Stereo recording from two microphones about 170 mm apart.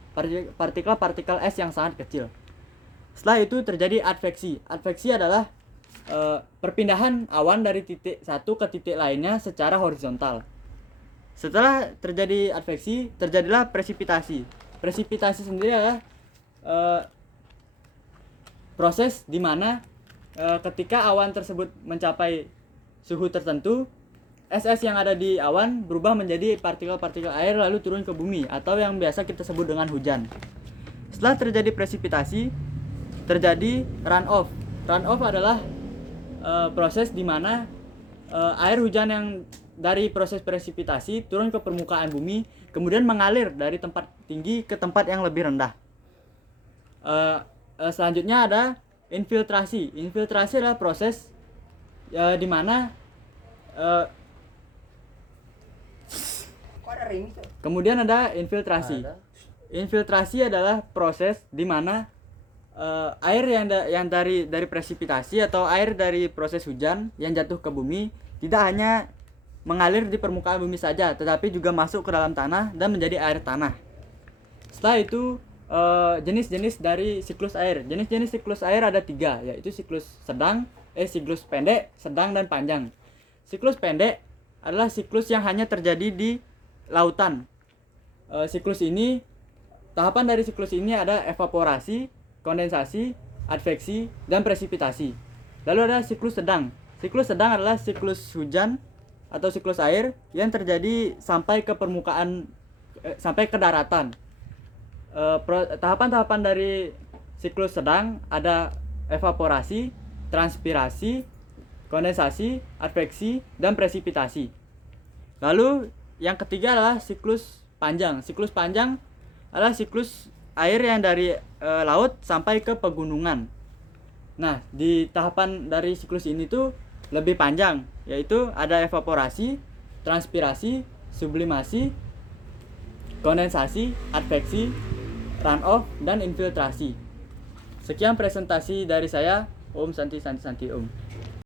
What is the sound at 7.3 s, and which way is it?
Speech, 55° right (ahead or behind).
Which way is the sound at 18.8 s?
30° right (ahead or behind).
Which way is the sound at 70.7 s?
25° right (ahead or behind).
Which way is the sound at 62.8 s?
30° right (ahead or behind).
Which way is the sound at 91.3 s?
35° right (ahead or behind).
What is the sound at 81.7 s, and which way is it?
Speech, 45° right (ahead or behind).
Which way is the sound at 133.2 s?
35° right (ahead or behind).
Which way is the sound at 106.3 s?
50° left (ahead or behind).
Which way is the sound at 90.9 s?
50° right (ahead or behind).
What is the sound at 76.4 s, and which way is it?
Speech, 50° right (ahead or behind).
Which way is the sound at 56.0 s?
25° right (ahead or behind).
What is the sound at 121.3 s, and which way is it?
Speech, 20° right (ahead or behind).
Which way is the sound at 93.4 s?
35° right (ahead or behind).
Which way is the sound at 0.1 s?
30° right (ahead or behind).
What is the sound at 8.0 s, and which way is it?
Speech, 40° right (ahead or behind).